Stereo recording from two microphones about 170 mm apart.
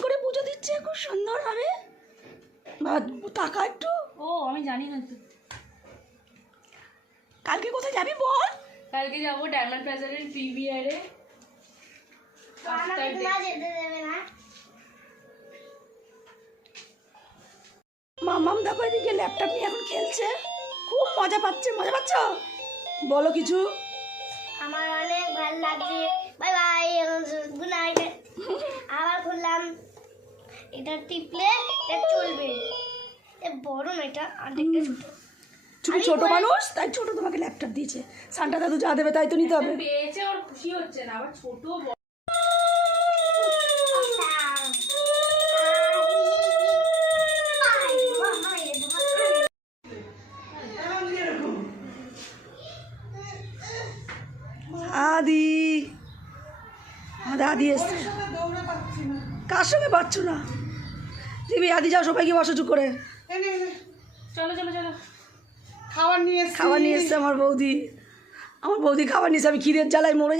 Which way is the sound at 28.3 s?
Centre (ahead or behind).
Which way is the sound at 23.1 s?
5° right (ahead or behind).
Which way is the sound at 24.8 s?
15° left (ahead or behind).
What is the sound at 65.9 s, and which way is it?
A woman's voice, 25° left (ahead or behind).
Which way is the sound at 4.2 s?
15° left (ahead or behind).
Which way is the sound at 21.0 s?
Centre (ahead or behind).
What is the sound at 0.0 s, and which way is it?
Wail, centre (ahead or behind).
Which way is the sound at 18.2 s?
5° right (ahead or behind).